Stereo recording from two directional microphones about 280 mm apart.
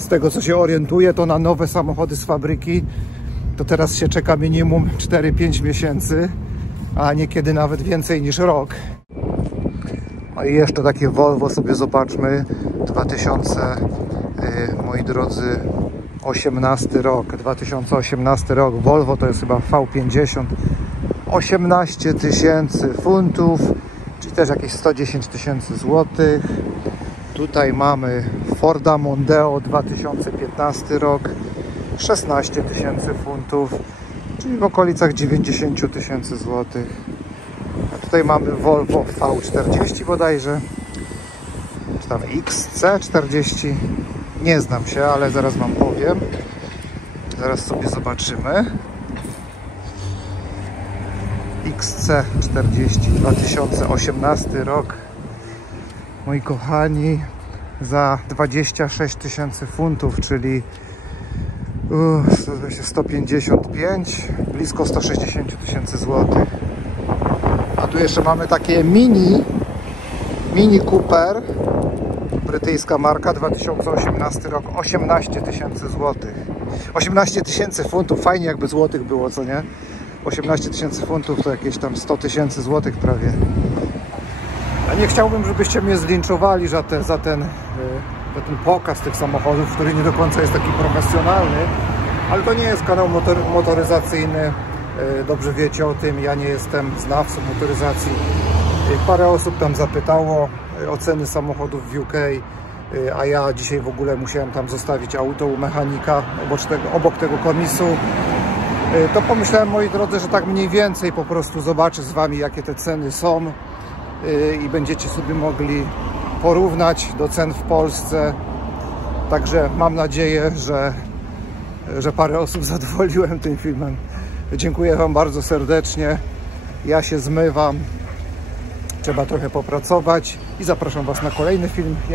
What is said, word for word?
Z tego co się orientuję, to na nowe samochody z fabryki to teraz się czeka minimum cztery pięć miesięcy, a niekiedy nawet więcej niż rok. No i jeszcze takie Volvo sobie zobaczmy, dwa tysiące, yy, moi drodzy, osiemnasty rok, dwa tysiące osiemnasty rok, Volvo to jest chyba V pięćdziesiąt, osiemnaście tysięcy funtów, czyli też jakieś sto dziesięć tysięcy złotych. Tutaj mamy Forda Mondeo, dwa tysiące piętnasty rok, szesnaście tysięcy funtów, czyli w okolicach dziewięćdziesiąt tysięcy złotych. A tutaj mamy Volvo V czterdzieści bodajże, czy tam X C czterdzieści, nie znam się, ale zaraz wam powiem. Zaraz sobie zobaczymy. X C czterdzieści, dwa tysiące osiemnasty rok, moi kochani, za dwadzieścia sześć tysięcy funtów, czyli uh, sto pięćdziesiąt pięć, blisko sto sześćdziesiąt tysięcy złotych. A tu jeszcze mamy takie mini Mini Cooper, brytyjska marka, dwa tysiące osiemnasty rok, osiemnaście tysięcy złotych, osiemnaście tysięcy funtów, fajnie jakby złotych było, co nie? osiemnaście tysięcy funtów to jakieś tam sto tysięcy złotych prawie. A nie chciałbym, żebyście mnie zlinczowali za, te, za, ten, za ten pokaz tych samochodów, który nie do końca jest taki profesjonalny, ale to nie jest kanał motor, motoryzacyjny. Dobrze wiecie o tym, ja nie jestem znawcą motoryzacji. Parę osób tam zapytało o ceny samochodów w U K, a ja dzisiaj w ogóle musiałem tam zostawić auto u mechanika obok tego, obok tego komisu. To pomyślałem, moi drodzy, że tak mniej więcej po prostu zobaczę z wami, jakie te ceny są i będziecie sobie mogli porównać do cen w Polsce. Także mam nadzieję, że, że parę osób zadowoliłem tym filmem. Dziękuję wam bardzo serdecznie. Ja się zmywam. Trzeba trochę popracować i zapraszam was na kolejny film.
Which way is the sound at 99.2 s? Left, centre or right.
Centre.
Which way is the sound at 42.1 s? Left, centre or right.
Centre.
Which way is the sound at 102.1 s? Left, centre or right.
Centre.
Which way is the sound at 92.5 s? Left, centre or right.
Centre.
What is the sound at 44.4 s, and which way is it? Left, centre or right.
Speech, centre.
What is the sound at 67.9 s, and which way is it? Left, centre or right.
Speech, centre.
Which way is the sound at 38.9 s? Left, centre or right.
Centre.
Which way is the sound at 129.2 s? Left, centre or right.
Centre.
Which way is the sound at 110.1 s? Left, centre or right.
Centre.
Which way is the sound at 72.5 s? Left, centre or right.
Centre.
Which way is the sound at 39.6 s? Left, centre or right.
Centre.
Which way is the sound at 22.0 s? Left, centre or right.
Centre.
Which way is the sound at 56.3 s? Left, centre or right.
Centre.